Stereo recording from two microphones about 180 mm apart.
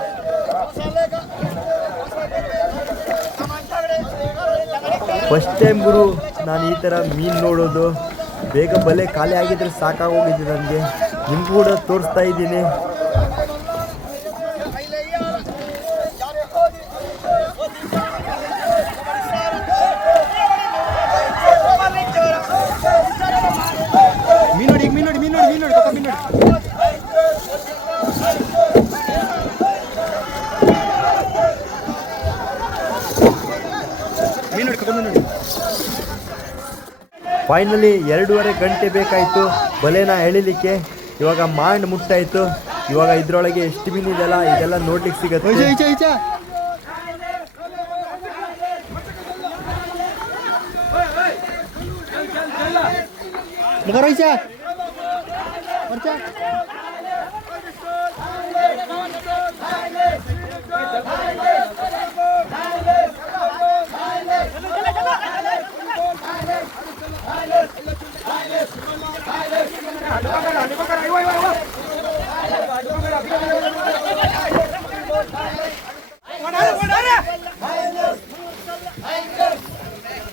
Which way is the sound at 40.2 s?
10° left (ahead or behind).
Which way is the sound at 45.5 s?
60° right (ahead or behind).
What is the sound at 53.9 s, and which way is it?
A man's voice, 50° right (ahead or behind).